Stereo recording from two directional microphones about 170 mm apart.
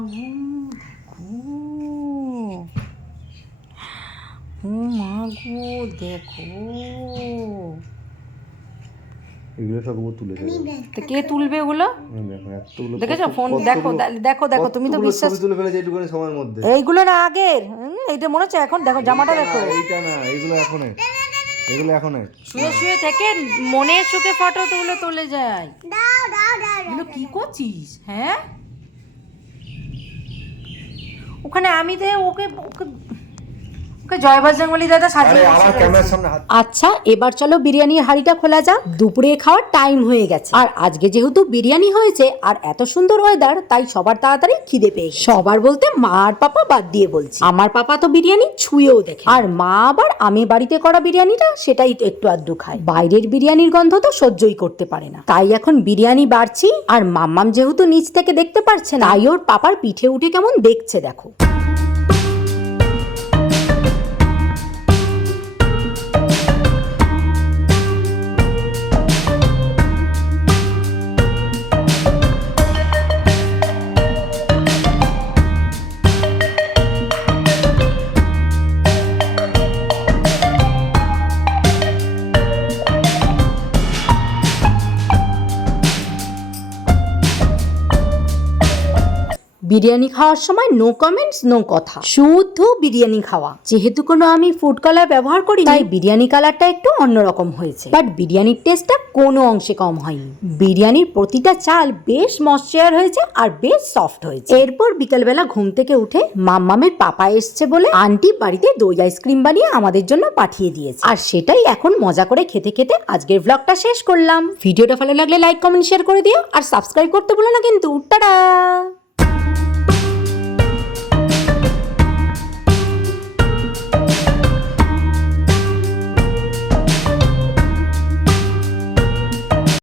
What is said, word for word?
ও মা গো দেখো, এগুলো সব ও তুলেছে। তো কে তুলবে ওগুলো? দেখেছো ফোন? দেখো দেখো দেখো, তুমি তো বিশ্বাস তুলে ফেলেছো এইটুকুনি সময়ের মধ্যে। এইগুলো না আগের, এইটা মনে হচ্ছে এখন। দেখো জামাটা দেখো, এইটা না, এইগুলো এখনো, এগুলো এখনো শুয়ে শুয়ে থেকে মনের সুখে ফটো তুলে তুলে যায়। দাও দাও দাও, এগুলো কি করছিস? হ্যাঁ ওখানে আমি দে ওকে ওকে আচ্ছা এবার চলো বিরিয়ানির হাঁড়িটা খোলা যাক। দুপুরে খাওয়ার টাইম হয়ে গেছে, আর আজকে যেহেতু বিরিয়ানি হয়েছে আর এত সুন্দর ওয়েদার, তাই সবার তাড়াতাড়ি খিদে পেয়ে। সবার বলতে মা আর পাপা বাদ দিয়ে বলছি। আমার পাপা তো বিরিয়ানি ছুঁয়েও দেখে, আর মা আবার আমি বাড়িতে করা বিরিয়ানিটা সেটাই একটু আধটু খায়। বাইরের বিরিয়ানির গন্ধ তো সহ্যই করতে পারে না, তাই এখন বিরিয়ানি বাড়ছি। আর মাম্মাম যেহেতু নিচ থেকে দেখতে পারছে না, তাই ওর পাপার পিঠে উঠে কেমন দেখছে দেখো। বিরিয়ানি খাওয়ার সময় নো কমেন্টস নো কথা, শুদ্ধ বিরিয়ানি খাওয়া। যেহেতু কোনো আমি ফুড কালার ব্যবহার করি, তাই বিরিয়ানি কালারটা একটু অন্যরকম হয়েছে, বাট বিরিয়ানির টেস্টটা কোনো অংশে কম হয়নি। বিরিয়ানির প্রতিটা চাল বেশ ময়েশ্চার হয়েছে আর বেশ সফট হয়েছে। এরপর বিকেলবেলা ঘুম থেকে উঠে মাম্মামের পাপা এসছে বলে আন্টি বাড়িতে দই আইসক্রিম বানিয়ে আমাদের জন্য পাঠিয়ে দিয়েছে, আর সেটাই এখন মজা করে খেতে খেতে আজকের ব্লগটা শেষ করলাম। ভিডিওটা ভালো লাগলে লাইক কমেন্ট শেয়ার করে দিও, আর সাবস্ক্রাইব করতে ভুলো না কিন্তু। টাটা।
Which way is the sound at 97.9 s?
30° left (ahead or behind).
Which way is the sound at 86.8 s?
Centre (ahead or behind).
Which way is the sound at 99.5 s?
25° left (ahead or behind).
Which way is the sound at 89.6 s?
25° left (ahead or behind).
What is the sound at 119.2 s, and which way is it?
Music, centre (ahead or behind).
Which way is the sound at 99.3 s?
10° left (ahead or behind).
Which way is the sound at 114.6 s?
30° left (ahead or behind).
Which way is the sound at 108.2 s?
20° left (ahead or behind).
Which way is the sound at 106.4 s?
5° left (ahead or behind).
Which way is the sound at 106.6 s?
20° left (ahead or behind).